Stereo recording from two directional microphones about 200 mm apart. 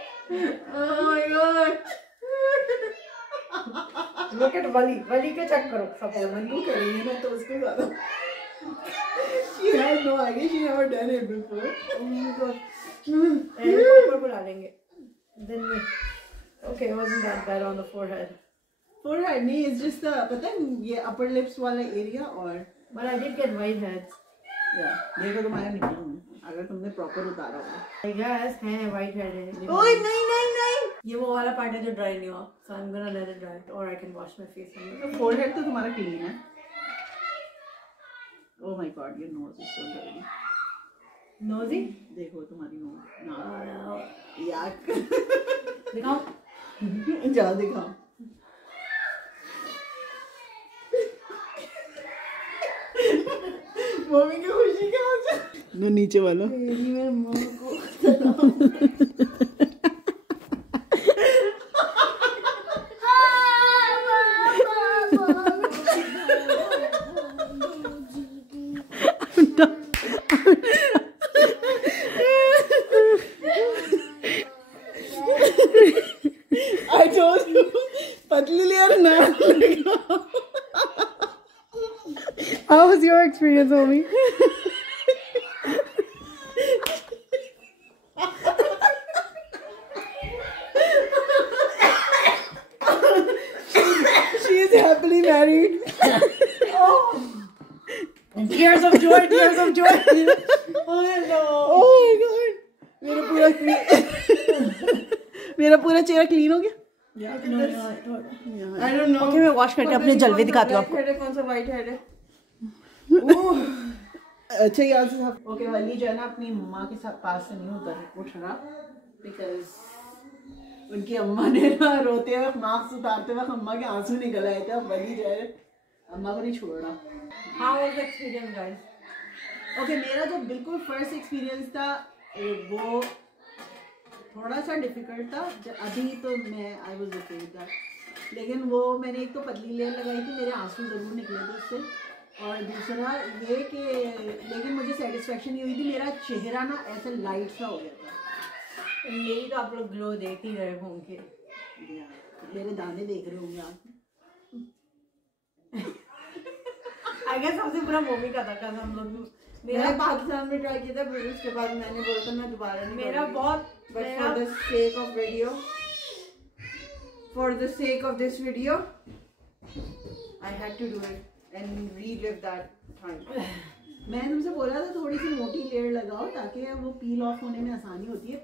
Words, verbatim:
Oh my god. Look at Wali. Wali का check करो. सब मन्नू करेंगे ना तो उसको ज़्यादा. She has no idea. She never done it before. Oh my god. ऐसे ऊपर बुला लेंगे. Then we. Okay, it wasn't that bad on the forehead. Forehead, नहीं, it's just the, पता है ये upper lips वाला area और. But I did get white heads. Yeah, ये तो तुम्हारा निकला अगर तुमने proper उतारा होगा. I guess हैं white head है. ओए नहीं नहीं नहीं. ये वो वाला part है जो dry नहीं हुआ. So I'm gonna let it dry or I can wash my face. तो forehead तो तुम्हारा clean है. Oh my god, your nose is so dirty. Nosy? देखो तुम्हारी nose. ना. याक. दिखाओ. जा दिखाओ. मम्मी की खुशी क्या हो जाए? न नीचे वाला। मेरी मम्मी को। I told you, पतली लेयर ना लगा। How was your experience, homie? She is happily married. Oh. And tears of joy, tears of joy. Oh no. Oh my god. मेरा पूरा मेरा पूरा चेहरा क्लीन हो गया? Yeah, no, no, no. I don't know. Okay, मैं wash करके अपने जलवे दिखाती हूँ आपको. कौन सा white head है? अच्छा यार से सब ओके वाली जो है ना अपनी अम्मा के साथ पास से नहीं उतर उठ रहा बिकॉज उनकी अम्मा ने ना रोते हुए मास्क उतारते वक्त अम्मा के आंसू निकल आए थे. वाली जो है अम्मा को नहीं छोड़ रहा. How was the experience guys? Okay मेरा जो बिल्कुल फर्स्ट एक्सपीरियंस था वो थोड़ा सा डिफिकल्ट था. अभी तो मैं आई वाज अफ्रेड दैट लेकिन वो मैंने एक तो पतली लेयर लगाई थी मेरे आंसू ज़रूर निकले थे उससे और दूसरा ये कि लेकिन मुझे सेटिस्फेक्शन नहीं हुई थी. मेरा चेहरा ना ऐसा लाइट सा हो गया था. यही तो आप लोग ग्लो देख ही रहे होंगे. मेरे दाने देख रहे होंगे आप. अगर सबसे बुरा मम्मी का था कल हम लोग मेरा पाकिस्तान में ट्राई किया था फिर उसके बाद मैंने बोला था मैं दोबारा नहीं. मेरा बहुत but for the sake of video for the sake of this video I had to do it and relive that time. मैंने तुमसे बोला था थोड़ी सी मोटी लेयर लगाओ ताकि वो पील ऑफ होने में आसानी होती है.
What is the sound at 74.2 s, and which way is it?
Music, 5° left (ahead or behind).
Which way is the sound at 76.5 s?
35° right (ahead or behind).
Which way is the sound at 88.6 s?
30° left (ahead or behind).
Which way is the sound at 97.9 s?
Centre (ahead or behind).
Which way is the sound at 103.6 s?
5° right (ahead or behind).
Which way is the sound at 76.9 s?
30° right (ahead or behind).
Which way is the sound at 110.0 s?
20° right (ahead or behind).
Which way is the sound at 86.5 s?
40° right (ahead or behind).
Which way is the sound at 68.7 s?
5° left (ahead or behind).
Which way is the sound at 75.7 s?
5° left (ahead or behind).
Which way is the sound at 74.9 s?
25° right (ahead or behind).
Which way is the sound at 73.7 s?
15° right (ahead or behind).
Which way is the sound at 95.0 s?
15° right (ahead or behind).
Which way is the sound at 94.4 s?
40° right (ahead or behind).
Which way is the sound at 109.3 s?
10° left (ahead or behind).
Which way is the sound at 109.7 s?
5° right (ahead or behind).